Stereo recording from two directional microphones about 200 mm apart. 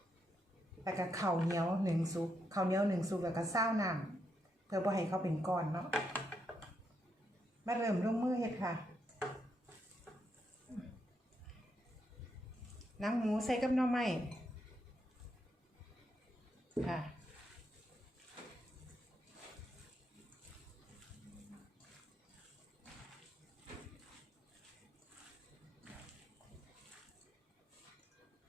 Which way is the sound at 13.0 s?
Centre (ahead or behind).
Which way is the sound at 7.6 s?
15° right (ahead or behind).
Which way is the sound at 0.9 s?
15° right (ahead or behind).